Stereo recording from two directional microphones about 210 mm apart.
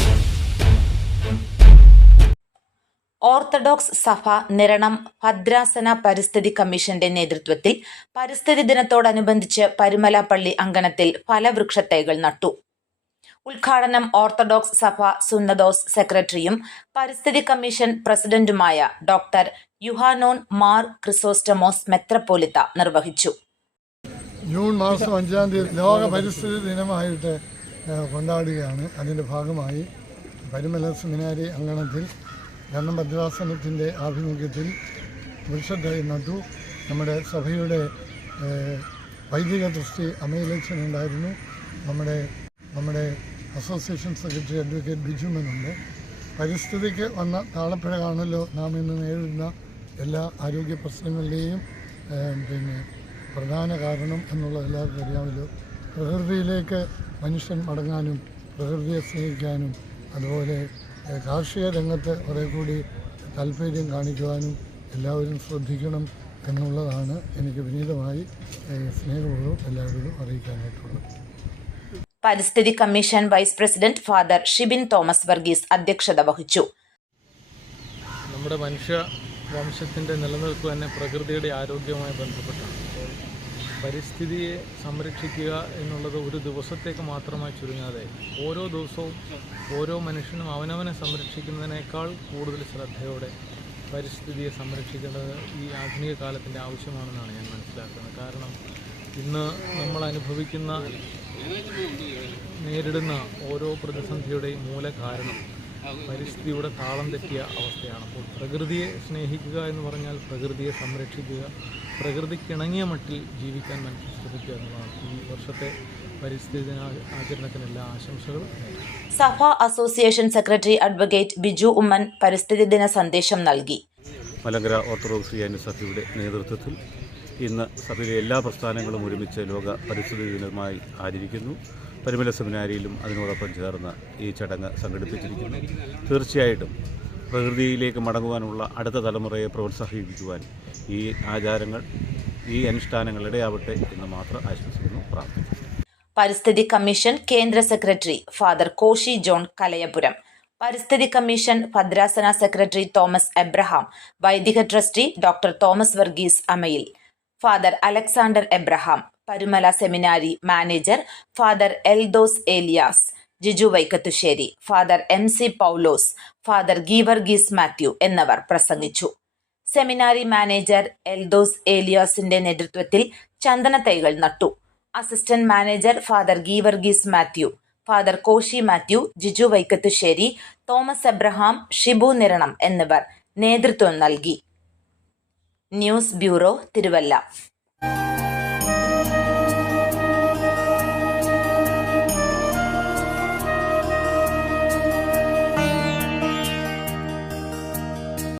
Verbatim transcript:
Orthodox സഭ നിരണം ഭദ്രാസന പരിസ്ഥിതി കമ്മീഷന്റെ നേതൃത്വത്തിൽ പരിസ്ഥിതി ദിനത്തോടനുബന്ധിച്ച് പരുമല പള്ളി അങ്കണത്തിൽ ഫലവൃക്ഷത്തൈകൾ നട്ടു. ഉദ്ഘാടനം ഓർത്തഡോക്സ് സഭ സുന്നദോസ് സെക്രട്ടറിയും പരിസ്ഥിതി കമ്മീഷൻ പ്രസിഡന്റുമായ ഡോക്ടർ യുഹാനോൻ മാർ ക്രിസോസ്റ്റമോസ് മെത്രപ്പോലിത്ത നിർവഹിച്ചു. ജൂൺ മാസം അഞ്ചാം തീയതി ലോക പരിസ്ഥിതി ദിനമായിട്ട് കൊണ്ടാടുകയാണ്. അതിൻ്റെ ഭാഗമായി പരുമല സെമിനാരി അങ്കണത്തിൽ കാരണം ഭദ്രാസനത്തിൻ്റെ ആഭിമുഖ്യത്തിൽ വൃക്ഷത്തൈ നട്ടു. നമ്മുടെ സഭയുടെ വൈദിക ട്രസ്റ്റി അമേലക്ഷൻ ഉണ്ടായിരുന്നു. നമ്മുടെ നമ്മുടെ അസോസിയേഷൻ സെക്രട്ടറി അഡ്വക്കേറ്റ് ബിജുമനുണ്ട്. പരിസ്ഥിതിക്ക് വന്ന താളപ്പിഴ കാണുമല്ലോ നാം ഇന്ന് നേരിടുന്ന എല്ലാ ആരോഗ്യ പ്രശ്നങ്ങളുടെയും പിന്നെ പ്രധാന കാരണം എന്നുള്ളത് എല്ലാവർക്കും അറിയാമല്ലോ. പ്രകൃതിയിലേക്ക് മനുഷ്യൻ മടങ്ങാനും പ്രകൃതിയെ സ്നേഹിക്കാനും അതുപോലെ കാർഷിക രംഗത്ത് കുറേ കൂടി താല്പര്യം കാണിക്കുവാനും എല്ലാവരും ശ്രദ്ധിക്കണം എന്നുള്ളതാണ് എനിക്ക് വിനീതമായി സ്നേഹപൂർവ്വം എല്ലാവരോടും അറിയിക്കാനായിട്ടുള്ളത്. പരിസ്ഥിതി commission vice president father Shibin Thomas Varghese അധ്യക്ഷത വഹിച്ചു. നമ്മുടെ മനുഷ്യ വംശത്തിൻ്റെ നിലനിൽപ്പ് തന്നെ പ്രകൃതിയുടെ ആരോഗ്യവുമായി ബന്ധപ്പെട്ടാണ്. അപ്പോൾ പരിസ്ഥിതിയെ സംരക്ഷിക്കുക എന്നുള്ളത് ഒരു ദിവസത്തേക്ക് മാത്രമായി ചുരുങ്ങാതെ ഓരോ ദിവസവും ഓരോ മനുഷ്യനും അവനവനെ സംരക്ഷിക്കുന്നതിനേക്കാൾ കൂടുതൽ ശ്രദ്ധയോടെ പരിസ്ഥിതിയെ സംരക്ഷിക്കേണ്ടത് ഈ ആധുനിക കാലത്തിൻ്റെ ആവശ്യമാണെന്നാണ് ഞാൻ മനസ്സിലാക്കുന്നത്. കാരണം ഇന്ന് നമ്മൾ അനുഭവിക്കുന്ന നേരിടുന്ന ഓരോ പ്രതിസന്ധിയുടെയും മൂല കാരണം പരിസ്ഥിതിയുടെ താളം തെറ്റിയ അവസ്ഥയാണ്. അപ്പോൾ പ്രകൃതിയെ സ്നേഹിക്കുക എന്ന് പറഞ്ഞാൽ പ്രകൃതിയെ സംരക്ഷിക്കുക, പ്രകൃതിക്കിണങ്ങിയ മട്ടിൽ ജീവിക്കാൻ മനുഷ്യൻ ശ്രമിക്കുക എന്നതാണ്. ഈ വർഷത്തെ പരിസ്ഥിതി ദിനാചരണത്തിന് എല്ലാ ആശംസകളും. സഭ association secretary advocate Biju Oommen പരിസ്ഥിതി ദിന സന്ദേശം നൽകി. മലങ്കര ഓർത്തഡോക്സ് ക്രിസ്ത്യാനി സഭയുടെ നേതൃത്വത്തിൽ ഇന്ന് സഭയിലെ എല്ലാ പ്രസ്ഥാനങ്ങളും ഒരുമിച്ച് ലോക പരിസ്ഥിതി ദിനമായി ആചരിക്കുന്നു. പരുമല സെമിനാരിയിലും അതിനോടൊപ്പം ചേർന്ന് ഈ ചടങ്ങ് സംഘടിപ്പിച്ചിരിക്കുന്നു. തീർച്ചയായിട്ടും പ്രകൃതിയിലേക്ക് മടങ്ങുവാനുള്ള അടുത്ത തലമുറയെ പ്രോത്സാഹിപ്പിക്കുവാൻ ഈ ആചാരങ്ങൾ ഈ അനുഷ്ഠാനങ്ങൾ ഇടയാവട്ടെ എന്ന് മാത്രം ആശംസിക്കുന്നു, പ്രാർത്ഥിക്കുന്നു. പരിസ്ഥിതി കമ്മീഷൻ കേന്ദ്ര secretary father Koshy John Kalayapuram, പരിസ്ഥിതി കമ്മീഷൻ ഭദ്രാസന സെക്രട്ടറി തോമസ് എബ്രഹാം, വൈദിക trustee doctor Thomas Varghese Amayil, father Alexander Abraham, Parumala സെമിനാരി manager father Eldhose Elias, Jiju Vaikathussery, father M C പൗലോസ്, ഫാദർ ഗീവർഗീസ് മാത്യു എന്നിവർ പ്രസംഗിച്ചു. സെമിനാരി മാനേജർ എൽദോസ് ഏലിയാസിന്റെ നേതൃത്വത്തിൽ ചന്ദനത്തൈകൾ നട്ടു. Assistant manager father Geevarghese Mathew, father Koshy Mathew, Jiju Vaikathussery, Thomas Abraham, Shibu Niranam എന്നിവർ നേതൃത്വം നൽകി. News bureau, Thiruvalla.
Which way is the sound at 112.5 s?
5° left (ahead or behind).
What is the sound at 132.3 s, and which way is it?
Speech, 5° left (ahead or behind).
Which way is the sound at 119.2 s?
Centre (ahead or behind).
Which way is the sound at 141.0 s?
5° left (ahead or behind).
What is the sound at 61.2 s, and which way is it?
Speech, centre (ahead or behind).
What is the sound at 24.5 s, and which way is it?
Speech, 5° left (ahead or behind).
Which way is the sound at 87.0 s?
5° left (ahead or behind).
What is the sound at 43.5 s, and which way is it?
Speech, 20° left (ahead or behind).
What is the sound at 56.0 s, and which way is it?
Speech, 5° left (ahead or behind).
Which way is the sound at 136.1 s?
5° left (ahead or behind).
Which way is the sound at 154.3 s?
Centre (ahead or behind).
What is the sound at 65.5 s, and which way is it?
Speech, 5° left (ahead or behind).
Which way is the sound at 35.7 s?
5° left (ahead or behind).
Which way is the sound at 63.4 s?
5° left (ahead or behind).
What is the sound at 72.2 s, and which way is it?
A woman's voice, 5° left (ahead or behind).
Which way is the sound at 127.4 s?
10° left (ahead or behind).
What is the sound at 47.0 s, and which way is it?
A man's voice, centre (ahead or behind).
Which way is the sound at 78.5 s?
Centre (ahead or behind).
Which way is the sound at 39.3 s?
5° left (ahead or behind).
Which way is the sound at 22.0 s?
5° left (ahead or behind).